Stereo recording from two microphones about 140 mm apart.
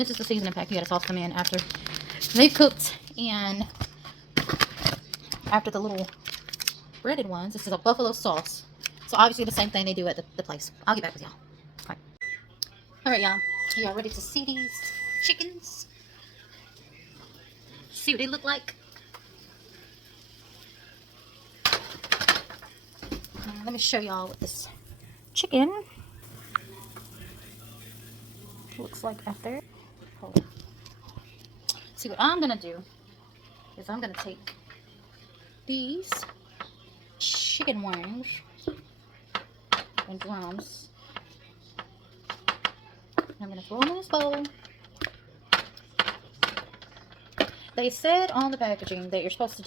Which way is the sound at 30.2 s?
20° left (ahead or behind).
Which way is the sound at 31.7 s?
40° left (ahead or behind).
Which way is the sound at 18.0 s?
10° left (ahead or behind).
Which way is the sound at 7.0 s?
40° left (ahead or behind).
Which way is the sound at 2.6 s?
50° left (ahead or behind).